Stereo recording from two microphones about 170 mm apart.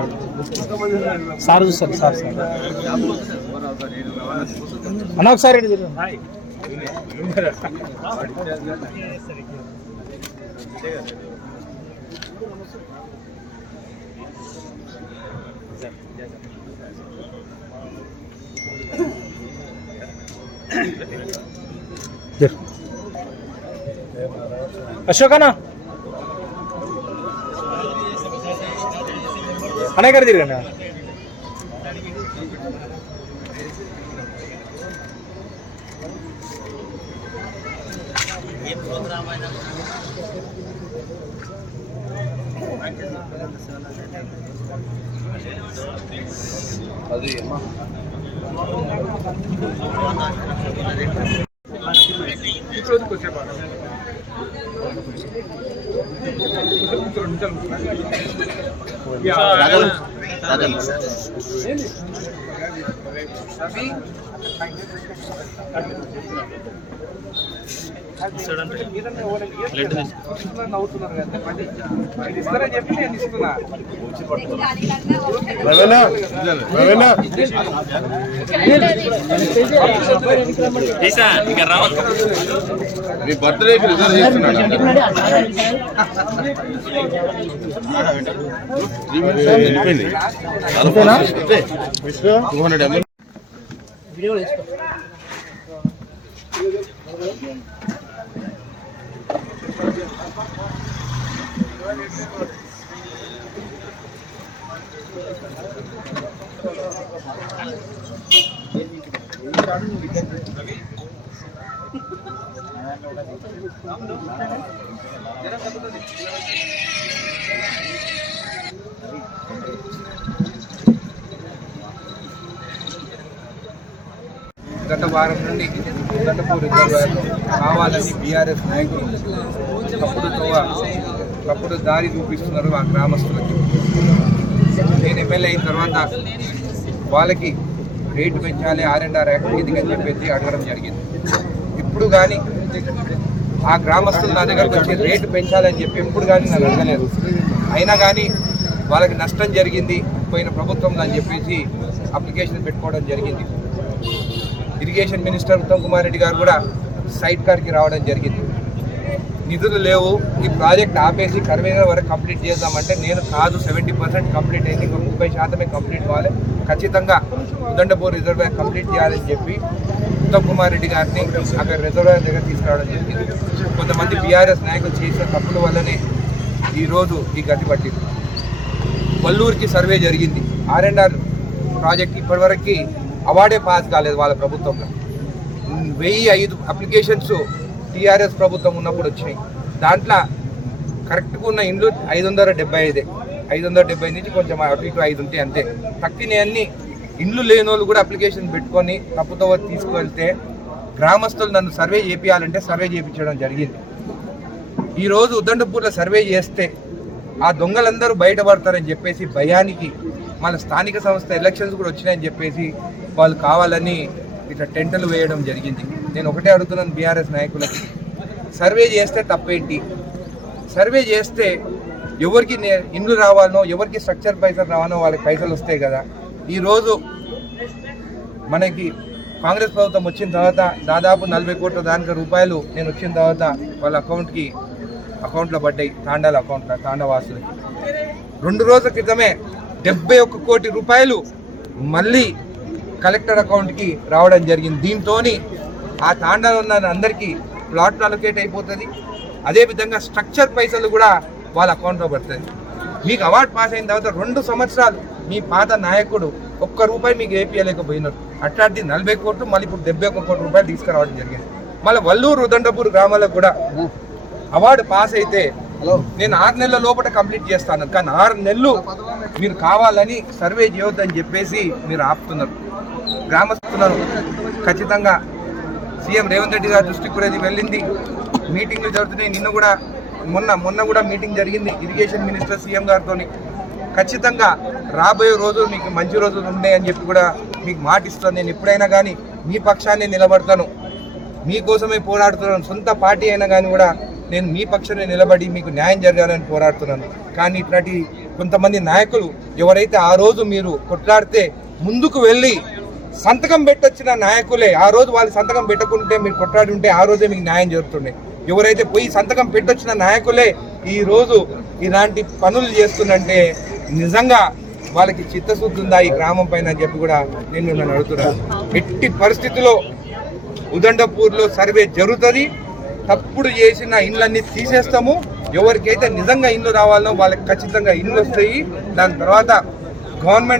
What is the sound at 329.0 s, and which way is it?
A man's voice, centre (ahead or behind).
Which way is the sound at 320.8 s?
Centre (ahead or behind).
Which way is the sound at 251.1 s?
Centre (ahead or behind).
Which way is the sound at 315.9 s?
5° right (ahead or behind).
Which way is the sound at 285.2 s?
10° right (ahead or behind).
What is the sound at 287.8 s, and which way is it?
Speech, centre (ahead or behind).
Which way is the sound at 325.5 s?
5° right (ahead or behind).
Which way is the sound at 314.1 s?
Centre (ahead or behind).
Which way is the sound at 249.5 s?
Centre (ahead or behind).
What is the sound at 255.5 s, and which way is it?
Speech, 25° right (ahead or behind).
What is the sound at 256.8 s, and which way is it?
A man's voice, centre (ahead or behind).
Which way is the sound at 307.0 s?
5° right (ahead or behind).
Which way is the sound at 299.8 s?
5° right (ahead or behind).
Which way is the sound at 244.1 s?
30° right (ahead or behind).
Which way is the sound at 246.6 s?
Centre (ahead or behind).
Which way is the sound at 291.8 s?
Centre (ahead or behind).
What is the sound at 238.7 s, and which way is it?
A man's voice, centre (ahead or behind).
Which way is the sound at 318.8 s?
Centre (ahead or behind).